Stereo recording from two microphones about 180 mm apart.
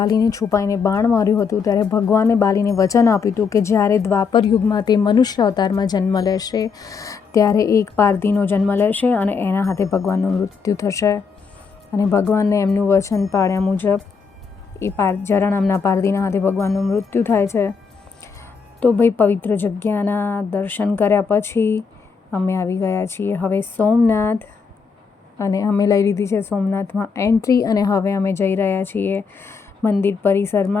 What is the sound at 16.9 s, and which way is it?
A woman's voice, 15° left (ahead or behind).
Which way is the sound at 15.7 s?
15° left (ahead or behind).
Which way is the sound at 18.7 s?
5° left (ahead or behind).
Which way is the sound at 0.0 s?
20° left (ahead or behind).